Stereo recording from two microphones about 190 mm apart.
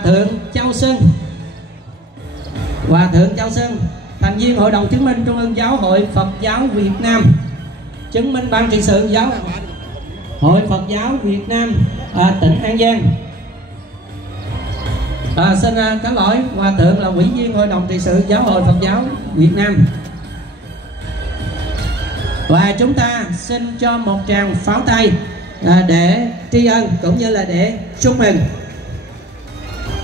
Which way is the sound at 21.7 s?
65° right (ahead or behind).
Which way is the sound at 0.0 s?
60° right (ahead or behind).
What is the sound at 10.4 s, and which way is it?
A man's voice, 40° right (ahead or behind).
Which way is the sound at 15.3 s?
60° right (ahead or behind).